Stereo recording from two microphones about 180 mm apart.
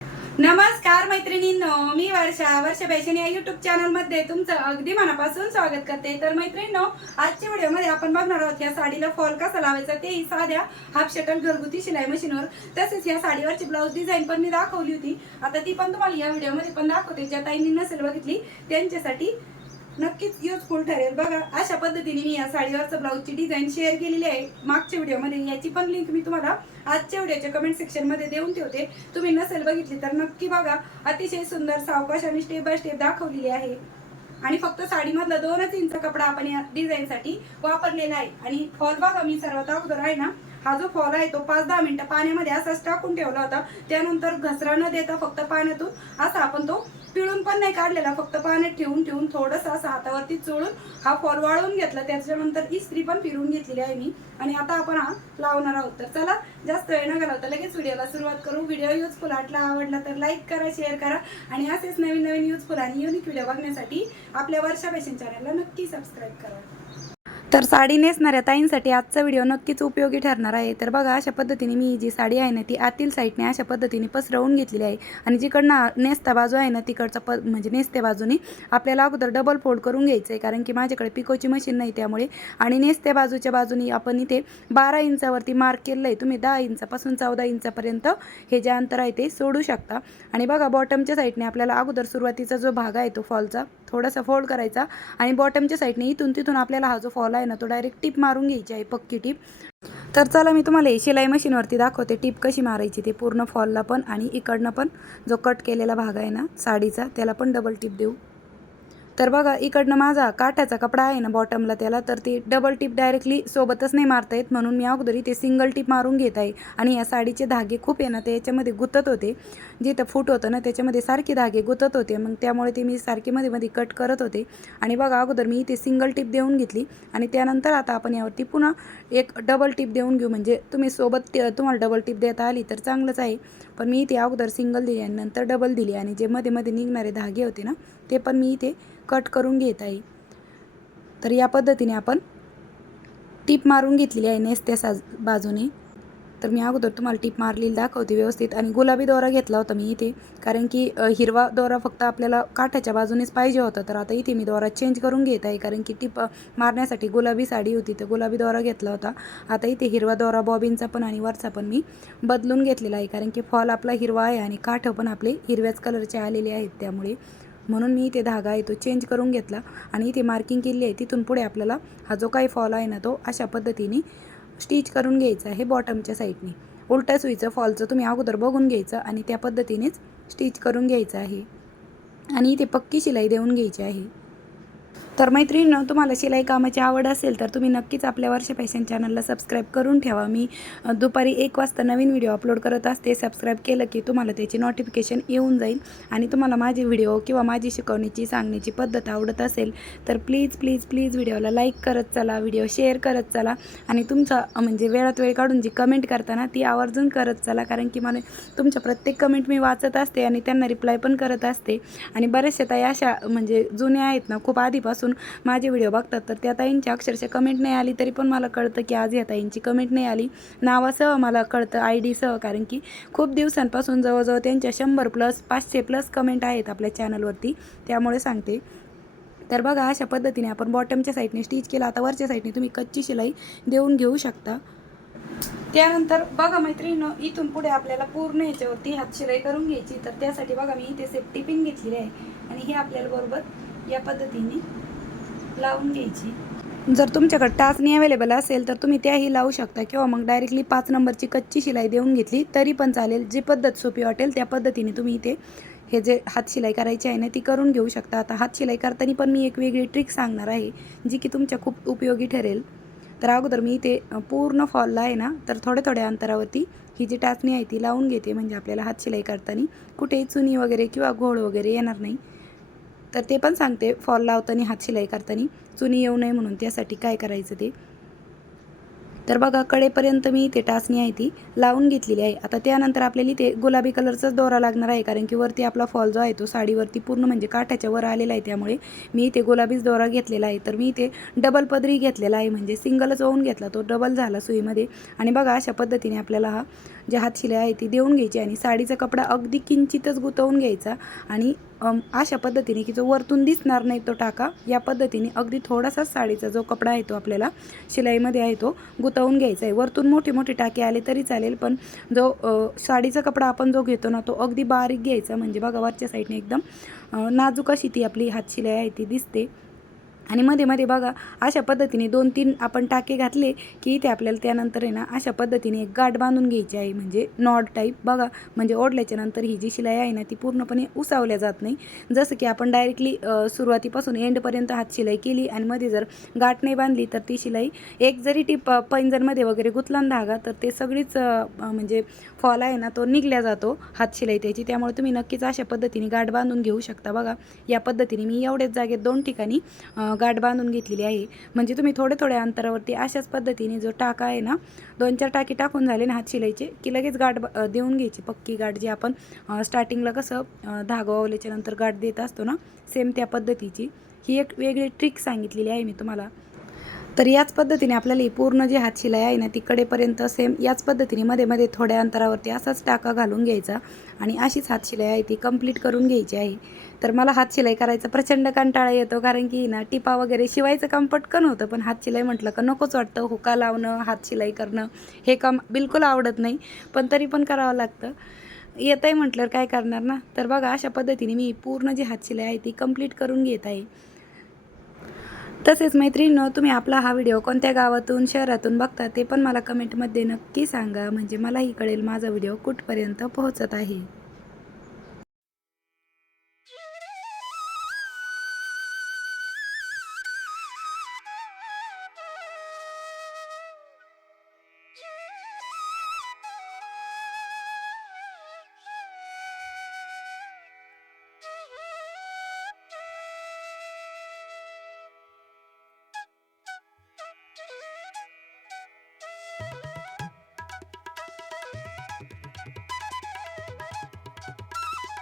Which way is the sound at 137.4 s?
15° left (ahead or behind).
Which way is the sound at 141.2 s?
20° left (ahead or behind).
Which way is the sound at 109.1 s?
20° left (ahead or behind).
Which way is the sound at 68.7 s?
15° left (ahead or behind).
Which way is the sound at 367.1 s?
15° left (ahead or behind).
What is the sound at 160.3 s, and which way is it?
A woman's voice, 15° left (ahead or behind).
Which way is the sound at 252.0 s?
15° left (ahead or behind).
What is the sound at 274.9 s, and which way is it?
Speech, 15° left (ahead or behind).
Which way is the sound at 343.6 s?
5° left (ahead or behind).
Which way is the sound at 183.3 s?
15° left (ahead or behind).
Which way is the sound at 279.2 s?
15° left (ahead or behind).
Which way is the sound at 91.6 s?
15° left (ahead or behind).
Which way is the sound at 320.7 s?
10° left (ahead or behind).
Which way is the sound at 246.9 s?
15° left (ahead or behind).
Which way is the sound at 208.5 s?
25° left (ahead or behind).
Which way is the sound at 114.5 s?
10° left (ahead or behind).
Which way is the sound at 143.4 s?
20° left (ahead or behind).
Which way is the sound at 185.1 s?
20° left (ahead or behind).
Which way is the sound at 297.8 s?
15° left (ahead or behind).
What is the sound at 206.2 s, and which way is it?
A woman's voice, 5° left (ahead or behind).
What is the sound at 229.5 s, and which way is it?
A woman's voice, 15° left (ahead or behind).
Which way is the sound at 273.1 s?
15° left (ahead or behind).